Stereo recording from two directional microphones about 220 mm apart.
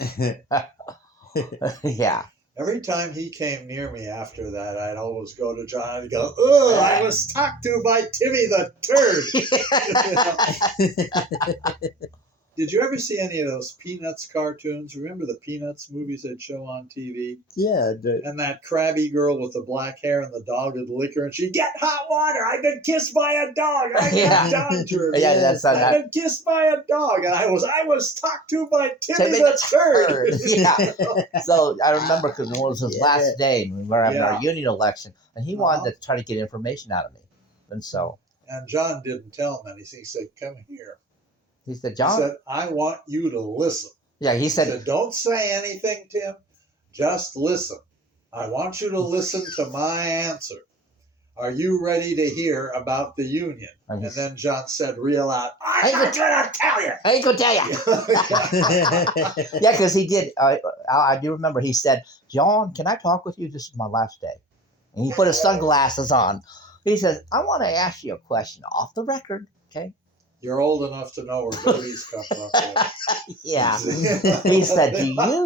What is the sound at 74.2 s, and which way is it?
Speech, 45° left (ahead or behind).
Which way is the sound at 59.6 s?
15° left (ahead or behind).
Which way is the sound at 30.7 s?
45° left (ahead or behind).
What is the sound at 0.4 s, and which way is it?
Speech, 15° left (ahead or behind).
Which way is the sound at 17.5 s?
45° left (ahead or behind).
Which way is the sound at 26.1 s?
10° right (ahead or behind).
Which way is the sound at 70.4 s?
15° right (ahead or behind).